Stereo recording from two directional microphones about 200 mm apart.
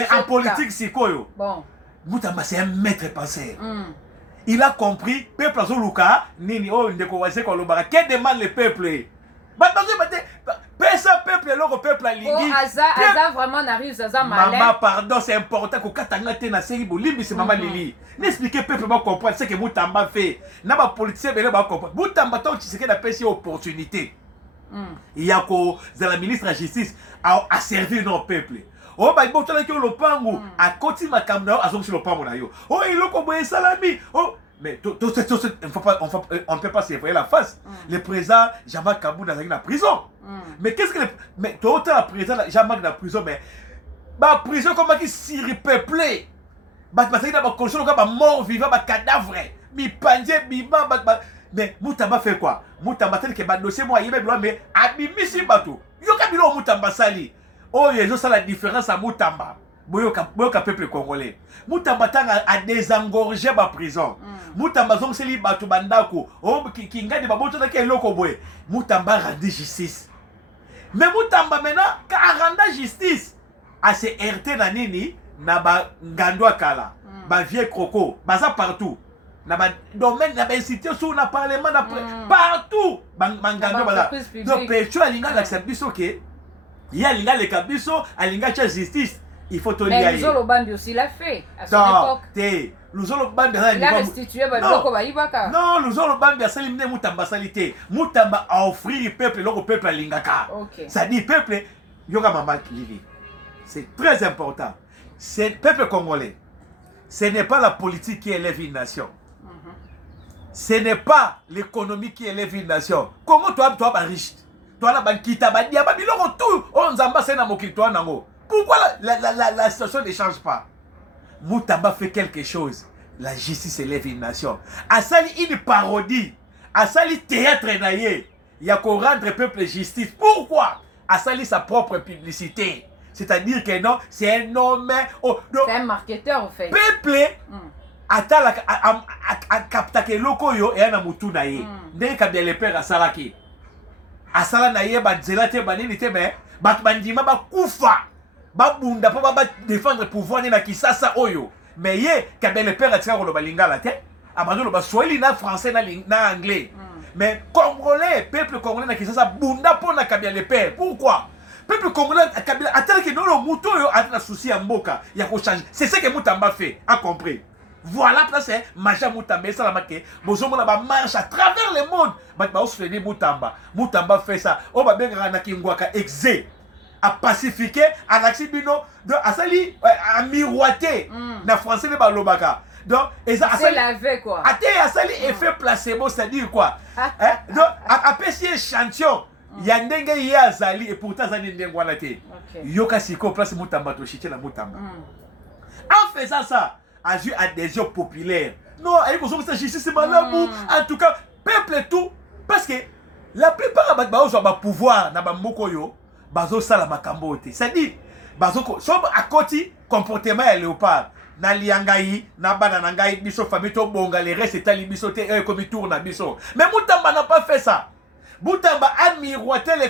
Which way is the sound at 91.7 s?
20° right (ahead or behind).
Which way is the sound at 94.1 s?
10° left (ahead or behind).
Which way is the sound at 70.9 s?
15° right (ahead or behind).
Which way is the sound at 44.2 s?
20° right (ahead or behind).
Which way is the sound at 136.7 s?
15° right (ahead or behind).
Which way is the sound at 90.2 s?
10° left (ahead or behind).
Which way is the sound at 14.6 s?
15° right (ahead or behind).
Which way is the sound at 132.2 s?
15° right (ahead or behind).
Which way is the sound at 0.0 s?
15° right (ahead or behind).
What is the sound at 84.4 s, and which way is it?
A man's voice, 15° right (ahead or behind).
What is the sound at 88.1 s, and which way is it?
Speech, 15° right (ahead or behind).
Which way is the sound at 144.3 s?
15° right (ahead or behind).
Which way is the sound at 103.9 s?
15° right (ahead or behind).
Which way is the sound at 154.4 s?
10° right (ahead or behind).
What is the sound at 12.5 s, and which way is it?
A woman's voice, 10° left (ahead or behind).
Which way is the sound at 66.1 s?
15° right (ahead or behind).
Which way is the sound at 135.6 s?
10° left (ahead or behind).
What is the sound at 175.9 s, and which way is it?
Speech, 15° right (ahead or behind).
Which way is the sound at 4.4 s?
15° right (ahead or behind).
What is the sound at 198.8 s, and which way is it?
Speech, 15° right (ahead or behind).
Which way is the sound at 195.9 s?
15° right (ahead or behind).